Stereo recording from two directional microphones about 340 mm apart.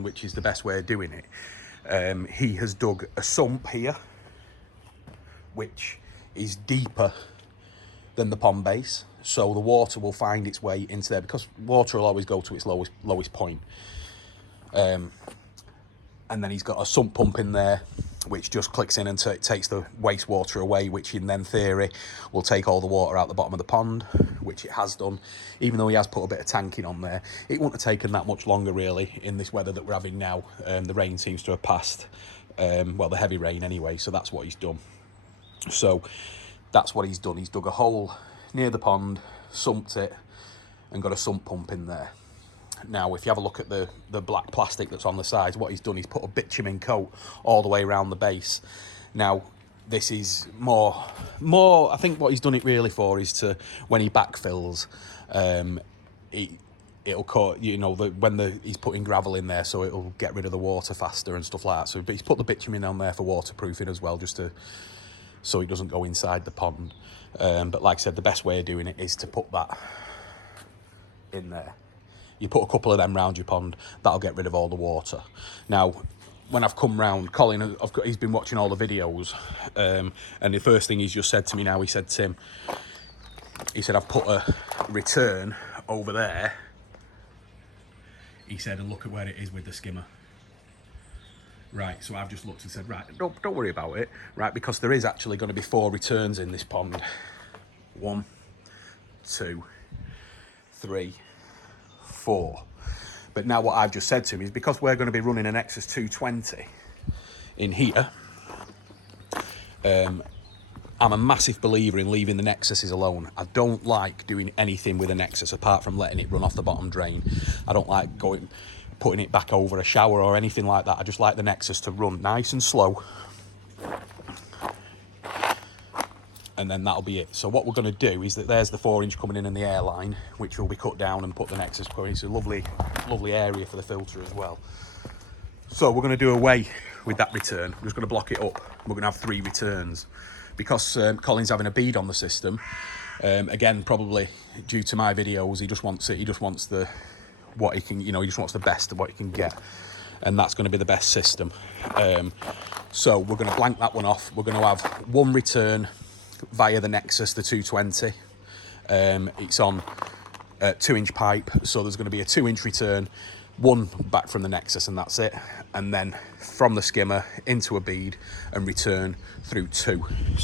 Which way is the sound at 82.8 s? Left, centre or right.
Centre.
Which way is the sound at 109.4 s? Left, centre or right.
Centre.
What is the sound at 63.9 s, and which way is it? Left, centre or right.
Speech, centre.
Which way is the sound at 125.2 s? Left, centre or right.
Centre.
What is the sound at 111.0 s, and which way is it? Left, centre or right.
Speech, centre.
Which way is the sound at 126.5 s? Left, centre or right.
Centre.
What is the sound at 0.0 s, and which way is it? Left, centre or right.
A man's voice, centre.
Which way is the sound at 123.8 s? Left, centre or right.
Centre.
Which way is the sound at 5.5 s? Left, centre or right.
Centre.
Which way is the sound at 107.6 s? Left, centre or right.
Centre.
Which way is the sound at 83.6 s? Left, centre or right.
Centre.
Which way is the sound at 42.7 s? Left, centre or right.
Centre.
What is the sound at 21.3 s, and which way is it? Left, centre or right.
Speech, centre.